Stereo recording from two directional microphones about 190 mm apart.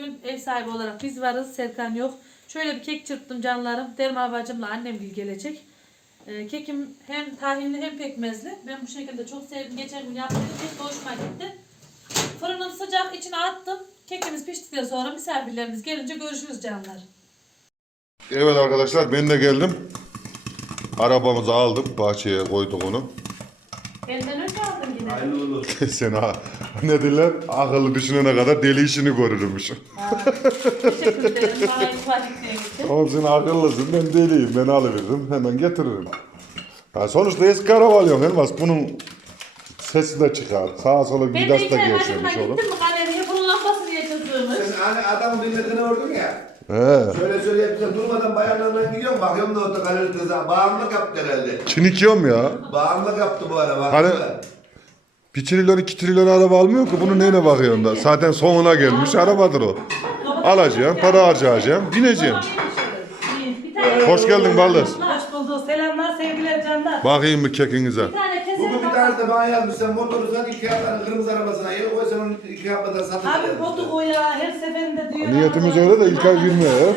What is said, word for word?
Ev sahibi olarak biz varız. Serkan yok. Şöyle bir kek çırptım canlarım. Derma bacımla annem gelecek. Ee, kekim hem tahinli hem pekmezli. Ben bu şekilde çok sevdim. Geçen gün yaptım. Çok hoşuma gitti. Fırınım sıcak. İçine attım. Kekimiz piştikten sonra misafirlerimiz gelince görüşürüz canlar. Evet arkadaşlar, ben de geldim. Arabamızı aldım. Bahçeye koyduk onu. Benden önce aldın yine. Aynı olur. Sen ha. Ne diyorlar? Akıllı düşünene kadar deli işini görürmüş. Teşekkür ederim. Bana ifadeye gittin. Oğlum sen akıllısın. Ben deliyim. Ben alıveririm. Hemen getiririm. Ha, sonuçta eski araba alıyorum Elmas. Bunun sesi de çıkar. Sağa sola vidas da gevşemiş olur. Ben de galeriye bunun lambası diye çözdüğümüz. Sen adamın milletini ördün ya. He. Şöyle şöyle yapınca durmadan bayanlarından gidiyorum. Bakıyorum da orada galeri kıza. Bağımlılık yaptı herhalde. Çinikiyorum ya. Bağımlılık yaptı bu araba. Hani bir trilyon iki trilyon araba almıyor ki. Bunu neyine bakıyorsun da? Zaten sonuna gelmiş arabadır o. Alacağım, para harcayacağım, bineceğim. Hoş geldin Baldız. Hoş bulduk. Selamlar, sevgiler canlar. Bakayım bir kekinize. Bu bir tane de bana yazmış. Sen motoru sat iki yapmanın kırmızı arabasına. Yeri koy sen onu iki yapmadan satın. Abi motor o ya. Her seferinde diyor. Niyetimiz öyle de ilk ay girmiyor ya.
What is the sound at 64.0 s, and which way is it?
A man's voice, 5° left (ahead or behind).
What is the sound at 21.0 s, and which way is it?
A man's voice, 5° left (ahead or behind).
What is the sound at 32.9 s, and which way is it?
A man's voice, 10° right (ahead or behind).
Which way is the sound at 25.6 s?
Centre (ahead or behind).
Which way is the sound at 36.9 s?
15° right (ahead or behind).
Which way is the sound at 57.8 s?
5° right (ahead or behind).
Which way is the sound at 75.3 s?
25° right (ahead or behind).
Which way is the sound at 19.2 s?
5° left (ahead or behind).